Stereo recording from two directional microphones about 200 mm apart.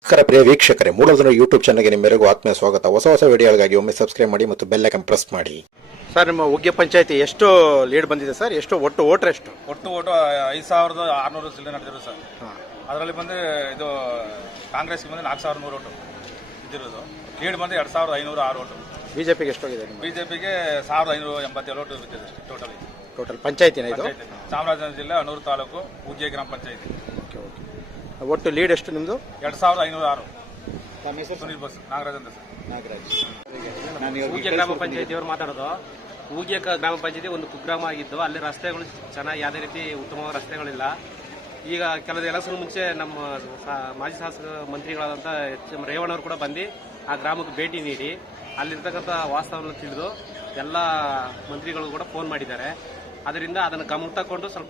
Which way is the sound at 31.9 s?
5° left (ahead or behind).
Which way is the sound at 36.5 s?
5° left (ahead or behind).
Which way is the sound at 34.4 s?
5° left (ahead or behind).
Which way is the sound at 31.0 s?
35° right (ahead or behind).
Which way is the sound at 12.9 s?
5° left (ahead or behind).